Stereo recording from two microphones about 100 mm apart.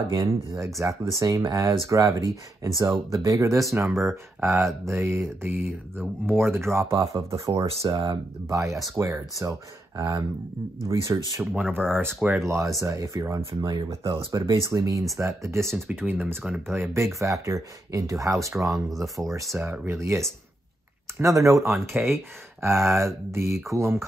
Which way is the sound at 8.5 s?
30° right (ahead or behind).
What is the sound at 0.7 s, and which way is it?
Speech, 30° right (ahead or behind).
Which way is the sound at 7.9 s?
55° right (ahead or behind).